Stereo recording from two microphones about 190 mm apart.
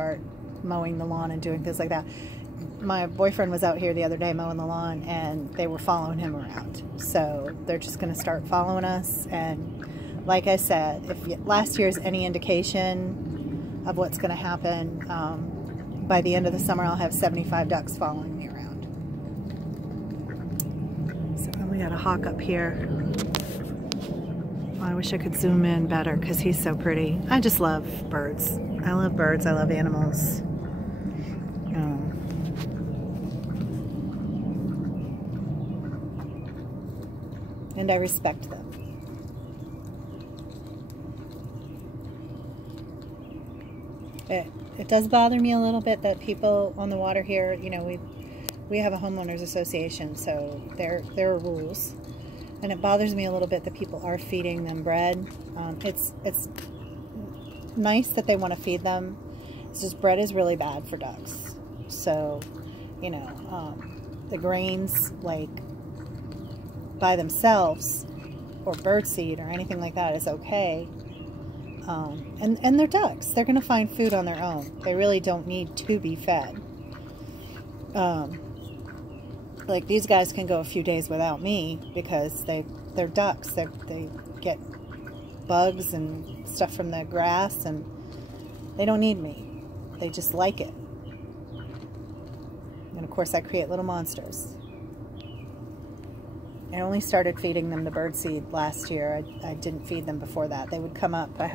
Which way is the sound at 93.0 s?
20° right (ahead or behind).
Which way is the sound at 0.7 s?
15° right (ahead or behind).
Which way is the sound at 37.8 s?
30° right (ahead or behind).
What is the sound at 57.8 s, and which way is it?
A woman's voice, 25° right (ahead or behind).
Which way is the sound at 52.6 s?
35° right (ahead or behind).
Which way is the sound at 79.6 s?
20° right (ahead or behind).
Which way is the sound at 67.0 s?
20° right (ahead or behind).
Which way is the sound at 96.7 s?
15° right (ahead or behind).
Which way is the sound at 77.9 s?
20° right (ahead or behind).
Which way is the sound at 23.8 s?
Centre (ahead or behind).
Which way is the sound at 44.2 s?
35° right (ahead or behind).